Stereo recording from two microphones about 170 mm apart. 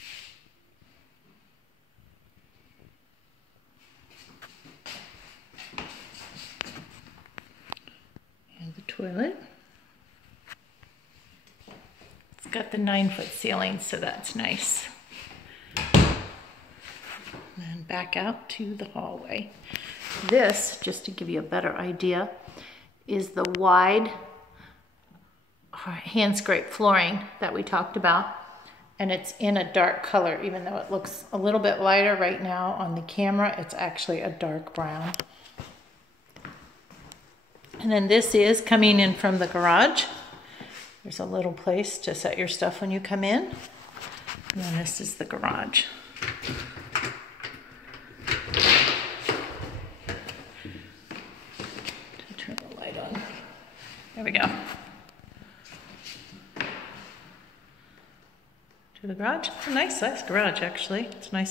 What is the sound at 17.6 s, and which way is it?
Speech, 10° right (ahead or behind).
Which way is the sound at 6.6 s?
50° left (ahead or behind).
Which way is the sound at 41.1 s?
Centre (ahead or behind).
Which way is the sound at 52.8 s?
20° right (ahead or behind).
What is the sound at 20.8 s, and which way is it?
A woman's voice, 10° right (ahead or behind).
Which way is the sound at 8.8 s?
5° right (ahead or behind).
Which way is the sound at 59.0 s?
5° right (ahead or behind).